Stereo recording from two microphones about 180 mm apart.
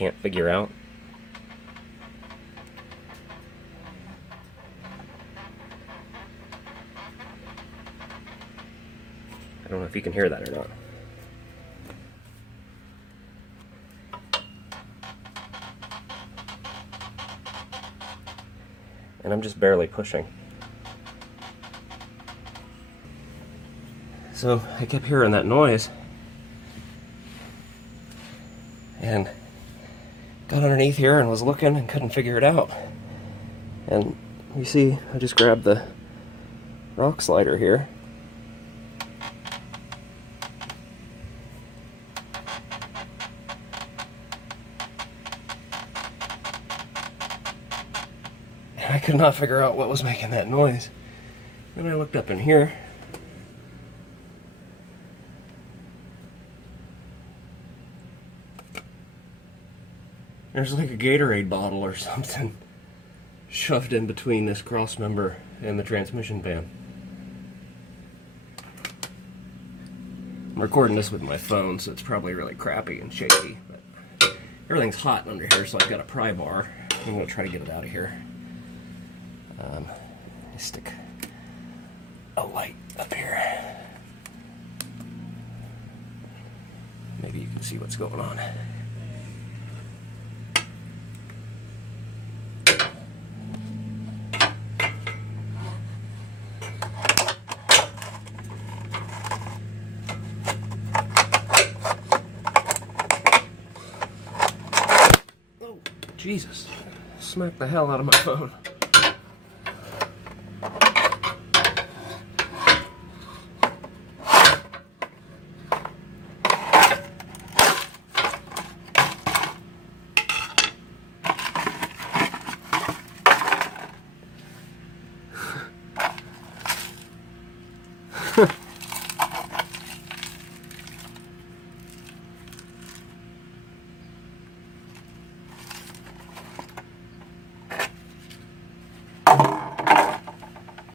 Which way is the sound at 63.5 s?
55° left (ahead or behind).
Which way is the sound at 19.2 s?
15° right (ahead or behind).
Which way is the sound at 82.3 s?
55° left (ahead or behind).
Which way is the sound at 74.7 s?
50° left (ahead or behind).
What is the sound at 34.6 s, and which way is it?
Speech, 25° left (ahead or behind).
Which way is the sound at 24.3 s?
20° left (ahead or behind).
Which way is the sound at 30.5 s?
45° left (ahead or behind).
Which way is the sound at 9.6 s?
5° left (ahead or behind).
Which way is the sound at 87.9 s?
35° left (ahead or behind).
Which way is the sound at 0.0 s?
5° right (ahead or behind).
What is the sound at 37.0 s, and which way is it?
Speech, 35° left (ahead or behind).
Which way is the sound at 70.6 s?
50° left (ahead or behind).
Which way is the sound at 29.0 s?
20° left (ahead or behind).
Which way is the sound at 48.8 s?
40° left (ahead or behind).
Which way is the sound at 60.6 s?
45° left (ahead or behind).